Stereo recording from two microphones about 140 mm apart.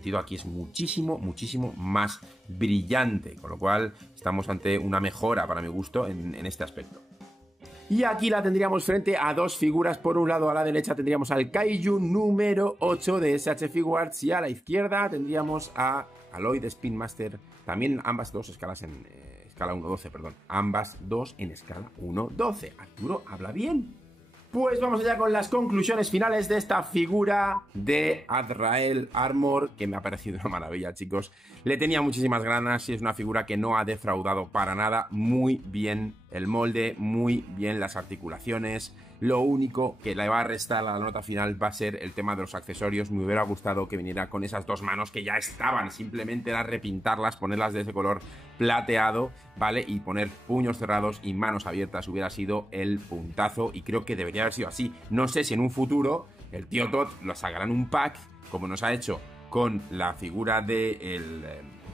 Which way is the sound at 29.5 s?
5° right (ahead or behind).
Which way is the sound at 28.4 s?
50° right (ahead or behind).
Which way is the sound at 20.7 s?
10° right (ahead or behind).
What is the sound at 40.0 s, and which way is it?
Speech, centre (ahead or behind).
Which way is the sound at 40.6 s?
35° right (ahead or behind).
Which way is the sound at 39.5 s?
25° right (ahead or behind).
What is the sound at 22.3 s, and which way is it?
Speech, centre (ahead or behind).